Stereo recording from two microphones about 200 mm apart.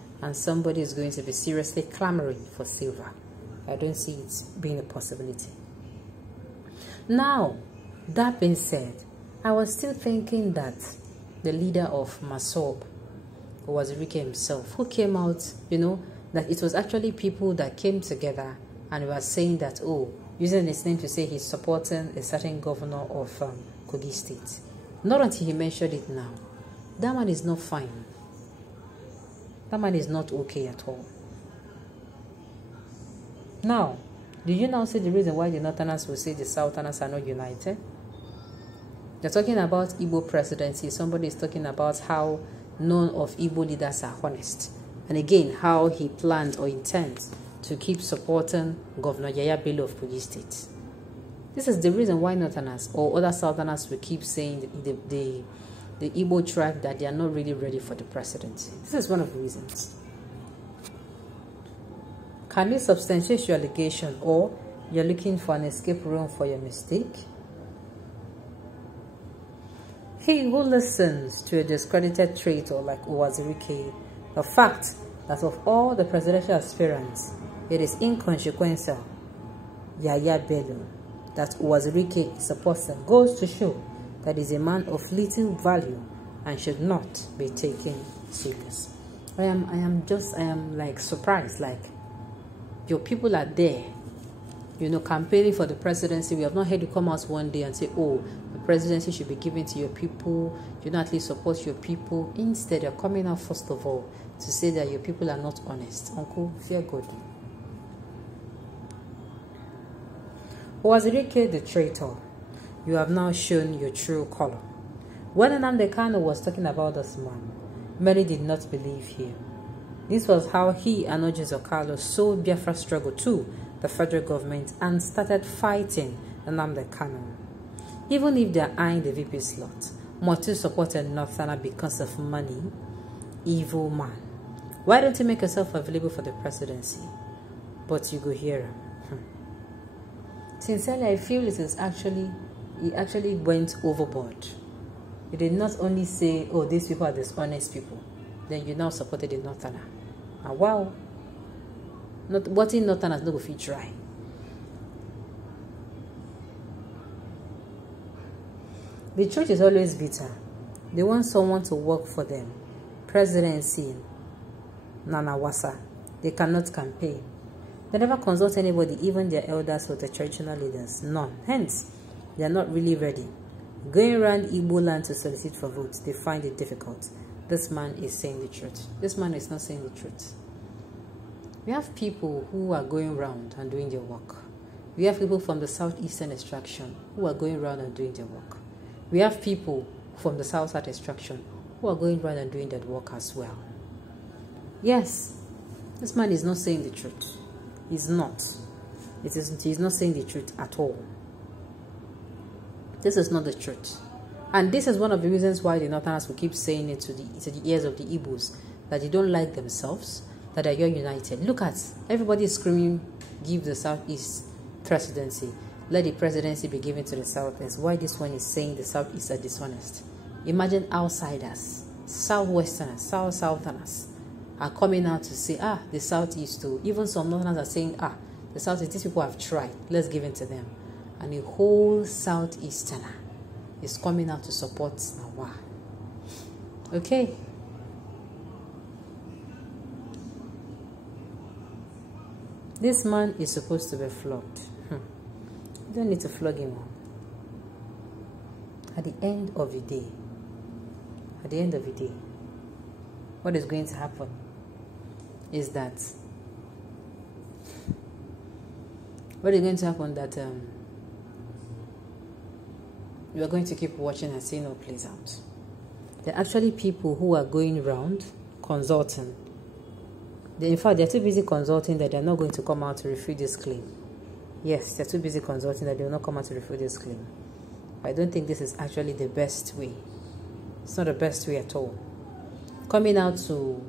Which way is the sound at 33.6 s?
10° right (ahead or behind).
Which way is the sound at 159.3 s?
15° right (ahead or behind).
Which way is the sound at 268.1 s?
30° right (ahead or behind).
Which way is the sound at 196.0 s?
5° right (ahead or behind).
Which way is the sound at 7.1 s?
10° right (ahead or behind).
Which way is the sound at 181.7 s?
Centre (ahead or behind).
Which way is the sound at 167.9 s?
15° right (ahead or behind).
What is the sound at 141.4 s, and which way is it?
A man's voice, centre (ahead or behind).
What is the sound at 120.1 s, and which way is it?
A woman's voice, 15° right (ahead or behind).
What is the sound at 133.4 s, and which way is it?
A man's voice, 5° right (ahead or behind).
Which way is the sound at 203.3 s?
Centre (ahead or behind).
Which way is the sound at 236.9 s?
Centre (ahead or behind).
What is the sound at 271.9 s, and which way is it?
Speech, 35° right (ahead or behind).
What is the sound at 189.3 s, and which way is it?
A woman's voice, centre (ahead or behind).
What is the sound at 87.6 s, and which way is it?
A woman's voice, 15° right (ahead or behind).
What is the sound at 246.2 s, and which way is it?
A woman's voice, 10° right (ahead or behind).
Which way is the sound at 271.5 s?
15° right (ahead or behind).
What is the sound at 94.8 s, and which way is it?
A woman's voice, centre (ahead or behind).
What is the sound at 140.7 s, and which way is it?
A woman's voice, 15° right (ahead or behind).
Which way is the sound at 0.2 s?
Centre (ahead or behind).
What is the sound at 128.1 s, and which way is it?
A man's voice, centre (ahead or behind).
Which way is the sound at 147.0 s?
Centre (ahead or behind).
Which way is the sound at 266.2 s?
15° right (ahead or behind).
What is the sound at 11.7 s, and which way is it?
A woman's voice, centre (ahead or behind).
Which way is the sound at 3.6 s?
20° right (ahead or behind).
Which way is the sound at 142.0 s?
15° right (ahead or behind).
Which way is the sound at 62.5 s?
15° right (ahead or behind).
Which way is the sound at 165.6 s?
15° right (ahead or behind).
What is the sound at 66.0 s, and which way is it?
A woman's voice, 15° right (ahead or behind).